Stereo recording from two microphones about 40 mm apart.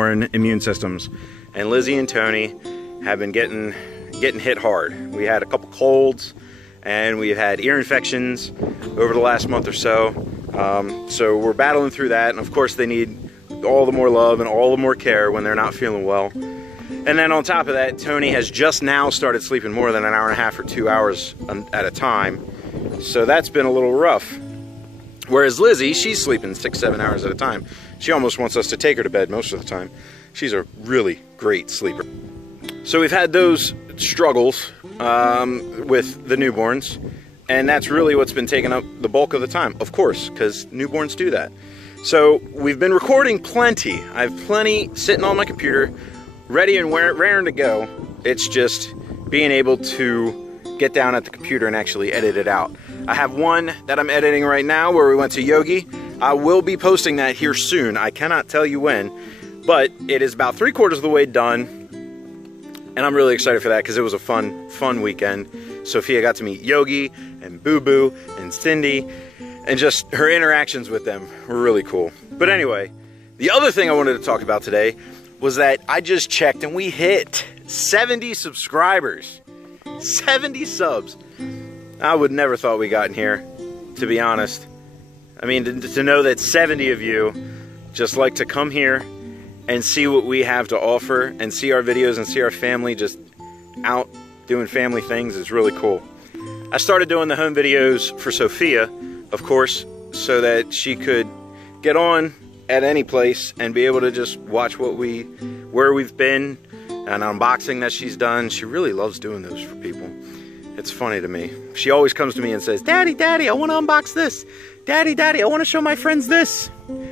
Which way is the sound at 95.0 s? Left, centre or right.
Right.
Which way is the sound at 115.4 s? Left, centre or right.
Right.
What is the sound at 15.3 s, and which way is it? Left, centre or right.
Speech, centre.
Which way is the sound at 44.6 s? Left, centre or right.
Right.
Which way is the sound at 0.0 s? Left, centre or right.
Right.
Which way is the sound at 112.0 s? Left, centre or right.
Right.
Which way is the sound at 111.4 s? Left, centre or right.
Centre.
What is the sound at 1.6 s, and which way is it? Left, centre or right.
Speech, centre.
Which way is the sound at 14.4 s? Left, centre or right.
Right.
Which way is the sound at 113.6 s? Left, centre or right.
Centre.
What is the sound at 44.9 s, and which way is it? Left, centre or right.
Speech, centre.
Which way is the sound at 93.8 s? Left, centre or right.
Right.